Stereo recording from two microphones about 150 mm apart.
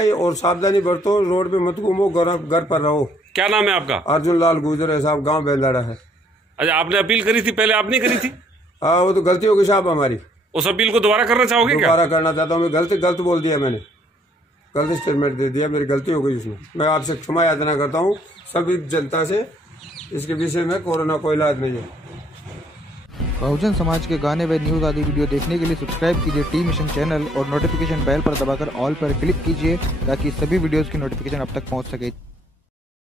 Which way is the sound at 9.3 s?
25° left (ahead or behind).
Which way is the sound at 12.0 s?
25° left (ahead or behind).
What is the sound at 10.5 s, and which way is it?
A man's voice, 5° right (ahead or behind).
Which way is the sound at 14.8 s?
30° left (ahead or behind).